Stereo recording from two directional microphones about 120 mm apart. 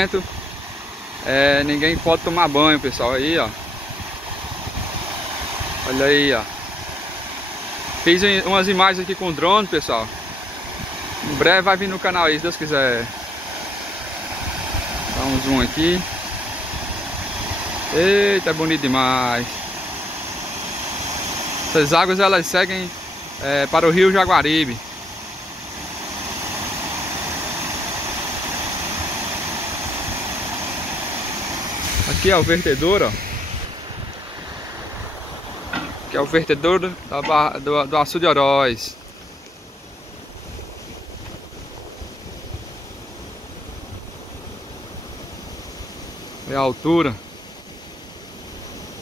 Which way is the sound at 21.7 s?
5° right (ahead or behind).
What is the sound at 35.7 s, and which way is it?
Speech, 5° left (ahead or behind).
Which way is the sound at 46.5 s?
5° left (ahead or behind).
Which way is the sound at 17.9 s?
5° right (ahead or behind).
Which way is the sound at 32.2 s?
15° left (ahead or behind).